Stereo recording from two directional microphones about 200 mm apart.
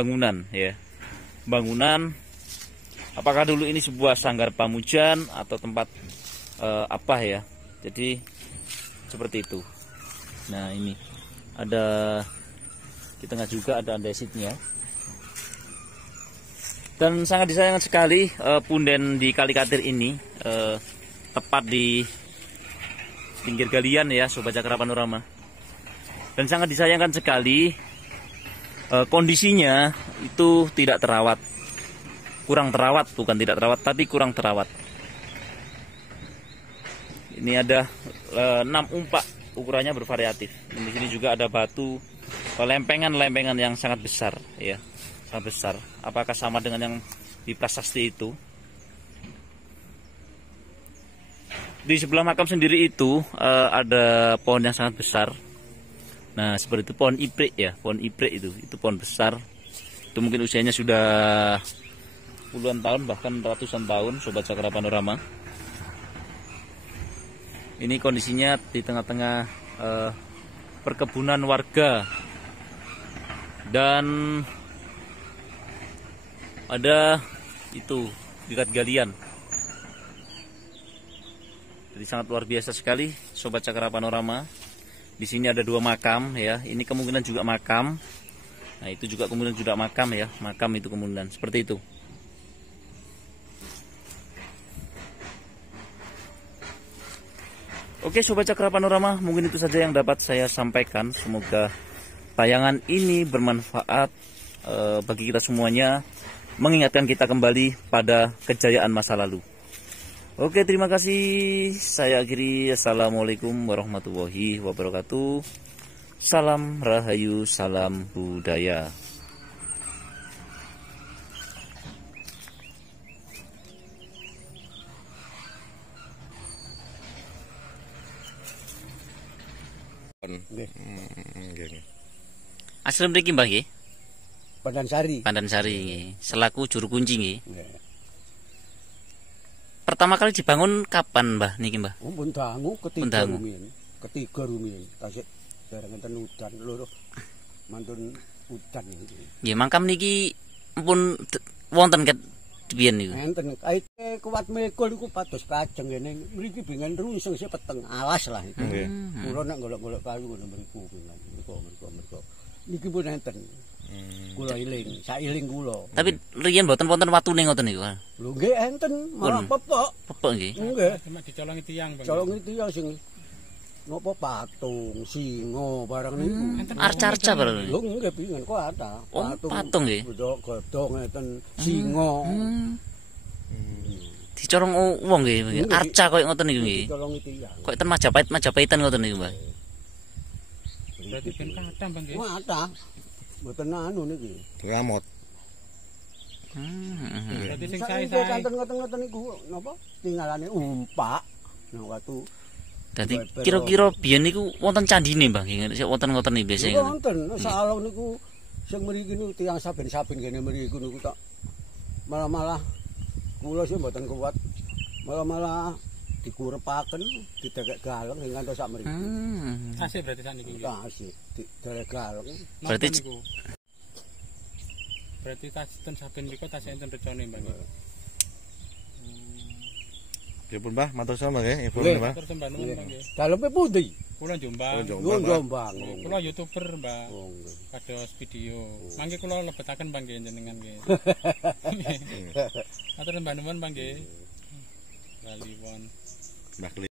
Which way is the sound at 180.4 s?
25° left (ahead or behind).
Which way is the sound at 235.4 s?
20° left (ahead or behind).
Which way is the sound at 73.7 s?
Centre (ahead or behind).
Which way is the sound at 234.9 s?
35° left (ahead or behind).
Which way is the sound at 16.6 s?
15° left (ahead or behind).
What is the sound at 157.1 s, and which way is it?
Speech, 25° left (ahead or behind).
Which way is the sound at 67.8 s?
15° left (ahead or behind).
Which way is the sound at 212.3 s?
20° left (ahead or behind).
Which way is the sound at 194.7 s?
60° left (ahead or behind).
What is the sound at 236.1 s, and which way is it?
Speech, 70° left (ahead or behind).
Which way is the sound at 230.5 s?
75° left (ahead or behind).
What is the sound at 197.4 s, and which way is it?
Speech, 65° left (ahead or behind).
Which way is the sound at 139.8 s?
5° left (ahead or behind).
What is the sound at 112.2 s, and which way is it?
A man's voice, 10° left (ahead or behind).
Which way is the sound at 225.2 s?
60° left (ahead or behind).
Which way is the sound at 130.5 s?
30° left (ahead or behind).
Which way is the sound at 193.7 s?
20° left (ahead or behind).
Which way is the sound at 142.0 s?
15° left (ahead or behind).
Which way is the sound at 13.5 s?
5° right (ahead or behind).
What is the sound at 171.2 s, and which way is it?
Speech, 60° left (ahead or behind).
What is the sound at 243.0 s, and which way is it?
Speech, 70° left (ahead or behind).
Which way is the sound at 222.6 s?
Centre (ahead or behind).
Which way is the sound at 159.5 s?
25° left (ahead or behind).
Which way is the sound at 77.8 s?
20° right (ahead or behind).